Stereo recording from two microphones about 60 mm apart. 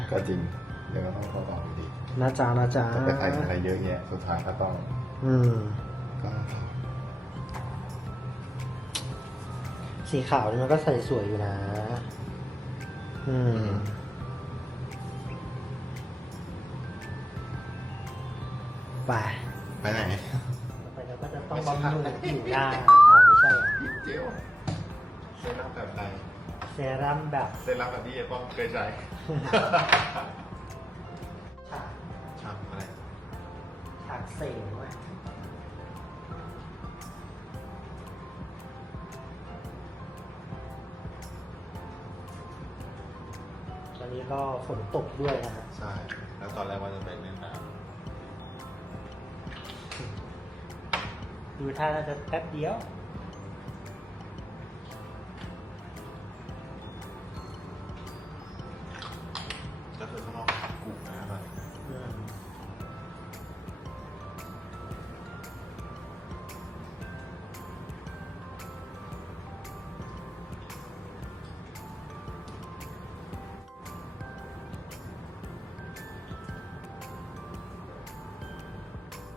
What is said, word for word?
ก็จริงเดี๋ยวก็ต้องเข้าตองดีนะจ๊ะนะจ๊ะจะไปใส่อะไรเยอะแยะสุดท้ายก็ต้องอืมก็สีขาวนี่มันก็ใส่สวยอยู่นะอืมไปไปไหนไปแล้วก็จะต้องบำรุงผิวหน้าอ้าวไม่ใช่เจลเซรั่มแบบไหนเซรั่มแบบเซรั่มแบบที่เอป้องเคยใช้ฉากฉากอะไรฉากเสกไว้ตอนนี้ก็ฝนตกด้วยนะฮะใช่แล้วตอนแรกว่าจะไปเล่นน้ำดูท่าน่าจะแป๊บเดียวก็คือข้างนอกกุนะหน่อย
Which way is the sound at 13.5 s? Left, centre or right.
Centre.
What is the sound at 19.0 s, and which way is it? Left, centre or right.
Speech, centre.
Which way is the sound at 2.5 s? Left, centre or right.
Left.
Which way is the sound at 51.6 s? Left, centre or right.
Centre.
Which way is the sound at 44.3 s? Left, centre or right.
Centre.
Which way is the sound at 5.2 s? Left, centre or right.
Centre.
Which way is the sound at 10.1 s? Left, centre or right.
Centre.